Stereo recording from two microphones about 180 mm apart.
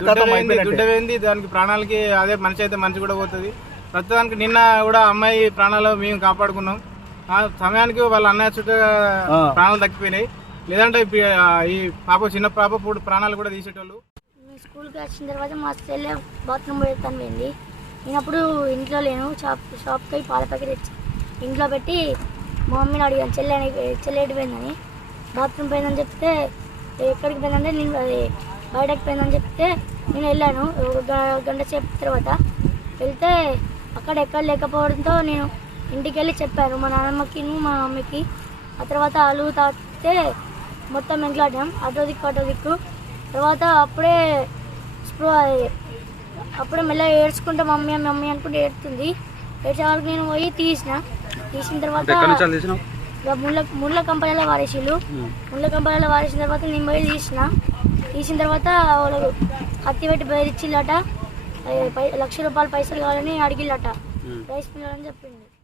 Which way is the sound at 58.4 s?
30° right (ahead or behind).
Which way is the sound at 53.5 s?
30° right (ahead or behind).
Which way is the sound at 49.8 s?
30° right (ahead or behind).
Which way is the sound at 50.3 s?
Centre (ahead or behind).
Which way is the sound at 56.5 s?
Centre (ahead or behind).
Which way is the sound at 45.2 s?
30° right (ahead or behind).